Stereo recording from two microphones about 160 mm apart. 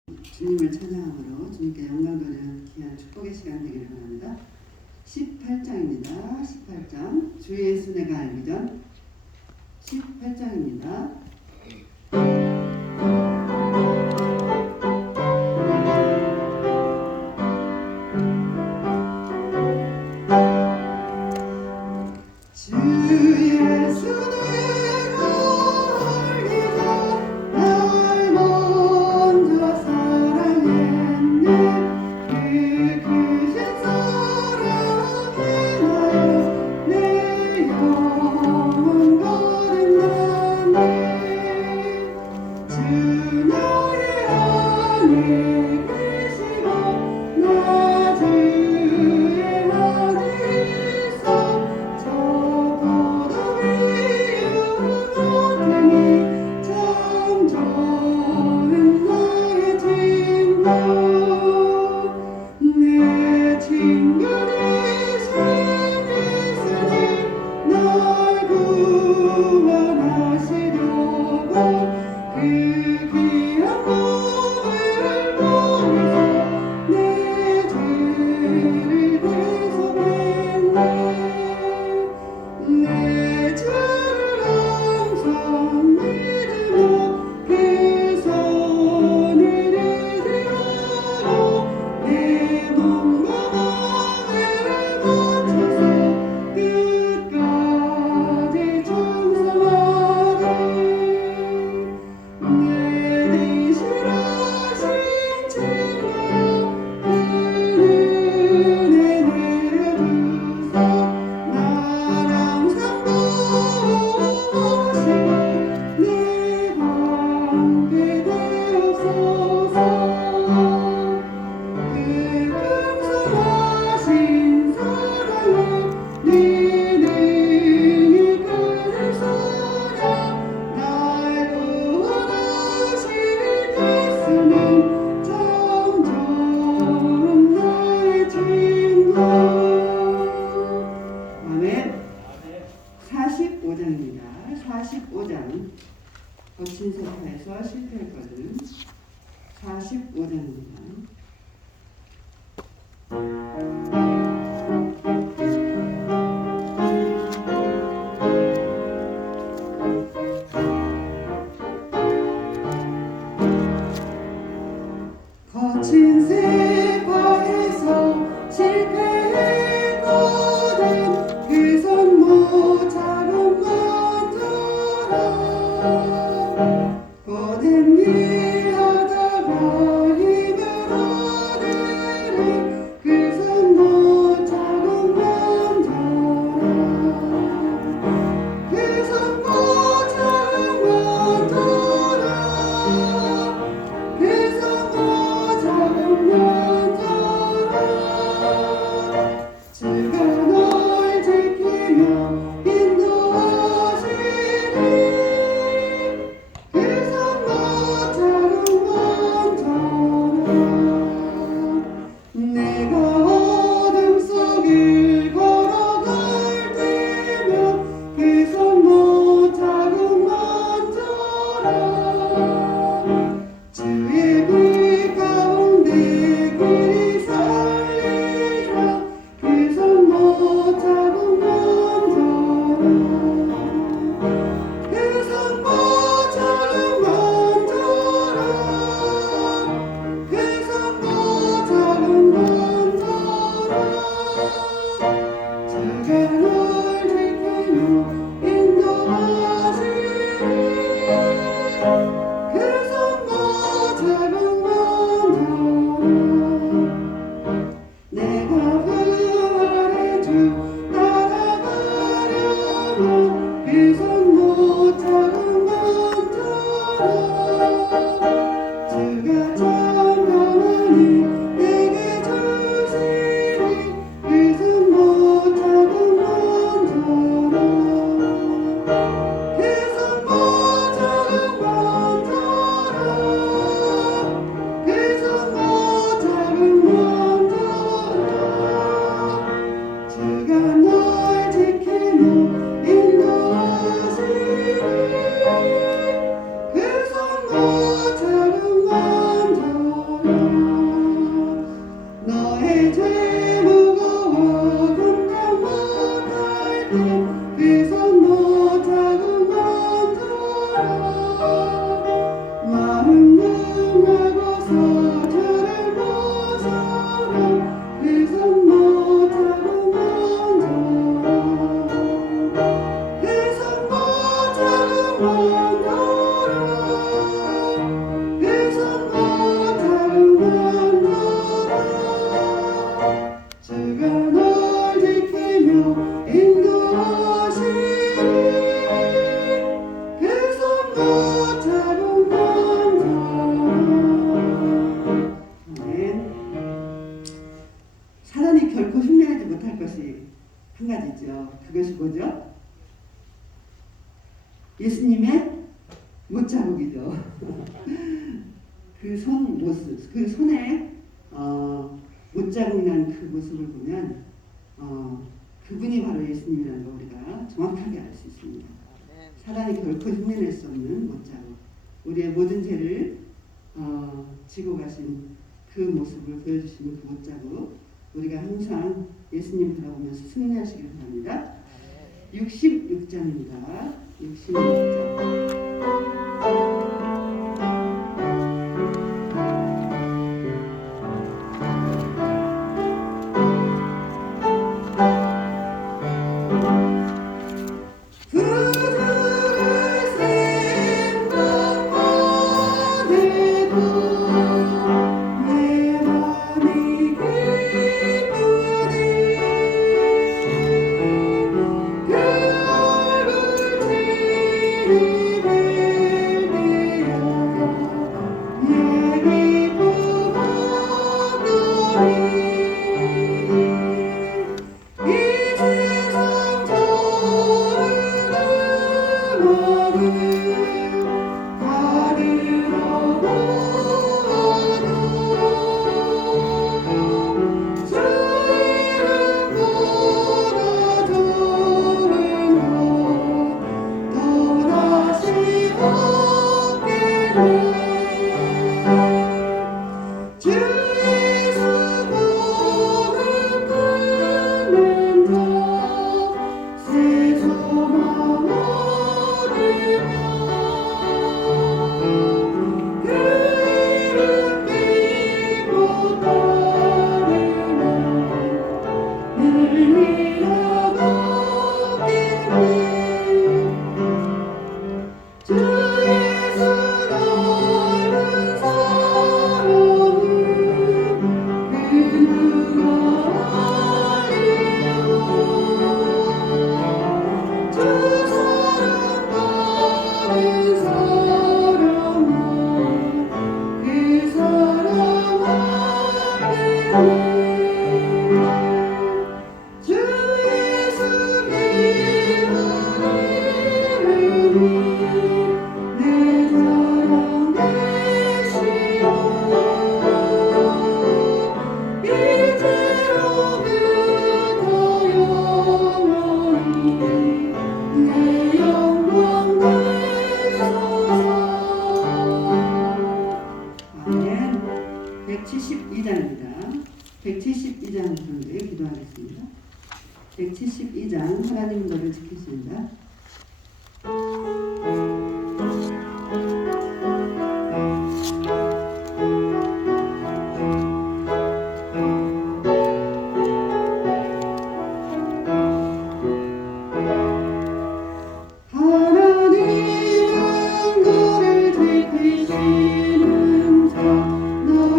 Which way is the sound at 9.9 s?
75° right (ahead or behind).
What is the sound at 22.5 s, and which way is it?
Music, 60° left (ahead or behind).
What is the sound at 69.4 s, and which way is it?
Music, 60° left (ahead or behind).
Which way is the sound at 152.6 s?
25° left (ahead or behind).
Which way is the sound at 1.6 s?
65° right (ahead or behind).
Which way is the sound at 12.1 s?
20° left (ahead or behind).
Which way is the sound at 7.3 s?
60° left (ahead or behind).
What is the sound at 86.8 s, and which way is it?
Music, 60° left (ahead or behind).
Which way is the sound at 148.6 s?
20° left (ahead or behind).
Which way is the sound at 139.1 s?
25° left (ahead or behind).